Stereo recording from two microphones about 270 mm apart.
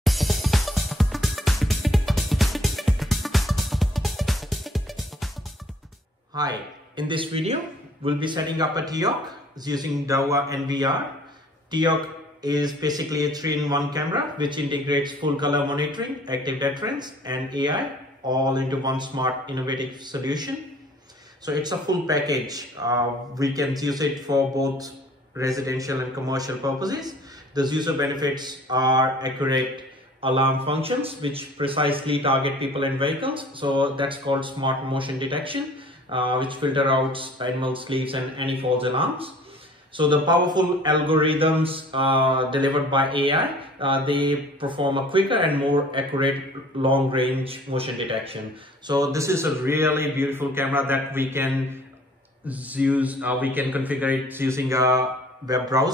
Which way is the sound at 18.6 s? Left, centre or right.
Centre.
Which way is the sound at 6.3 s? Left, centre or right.
Centre.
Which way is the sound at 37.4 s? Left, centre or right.
Centre.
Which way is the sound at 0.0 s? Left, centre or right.
Centre.